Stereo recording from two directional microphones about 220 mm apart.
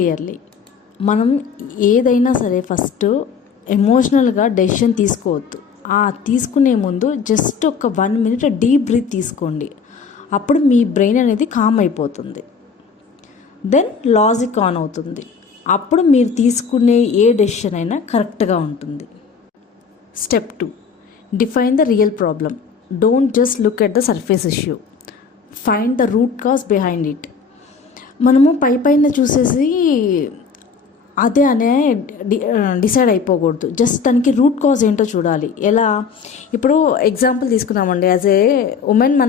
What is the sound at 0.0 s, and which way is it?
Speech, 35° left (ahead or behind).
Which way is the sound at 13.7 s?
30° left (ahead or behind).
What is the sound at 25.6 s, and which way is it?
A woman's voice, 40° left (ahead or behind).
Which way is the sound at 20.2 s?
40° left (ahead or behind).